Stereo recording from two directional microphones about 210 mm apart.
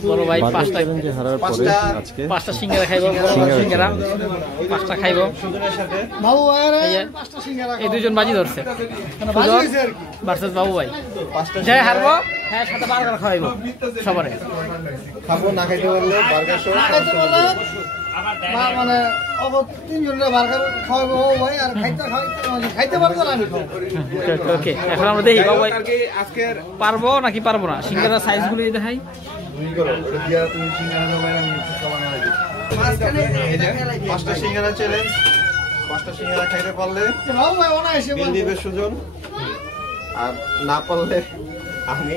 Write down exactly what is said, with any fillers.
বড় ভাই পাঁচটা হারার পরে আজকে পাঁচটা সিঙ্গারা খাইবো, সিঙ্গারা পাঁচটা খাইবো। বাবু ভাই পাঁচটা সিঙ্গারা, এই দুইজন বাজি ধরছে ভার্সেস বাবু ভাই। যে হারবো হ্যাঁ সাথে বার্গার খাওয়াইবো সবারে। খাবো না খাইতে পারলে বার্গার সহ না খাইতে পারলে মানে অব তিনজনে বার্গার খাওয়াবো ভাই। আর খাইতে খাইতে খাইতে পারবো না আমি খাবো। ওকে এখন আমরা দেখি বাবু ভাই আজকে পারবো নাকি পারবো না। সিঙ্গারা সাইজগুলো দেখাই। পাঁচটা সিঙ্গারা চ্যালেঞ্জ, পাঁচটা সিঙ্গারা খাইতে পারলে বিল দিবে সুজন, আর না পারলে আমি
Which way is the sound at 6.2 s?
35° left (ahead or behind).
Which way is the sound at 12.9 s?
15° left (ahead or behind).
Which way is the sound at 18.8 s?
5° left (ahead or behind).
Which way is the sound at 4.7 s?
Centre (ahead or behind).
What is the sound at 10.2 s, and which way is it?
A man's voice, centre (ahead or behind).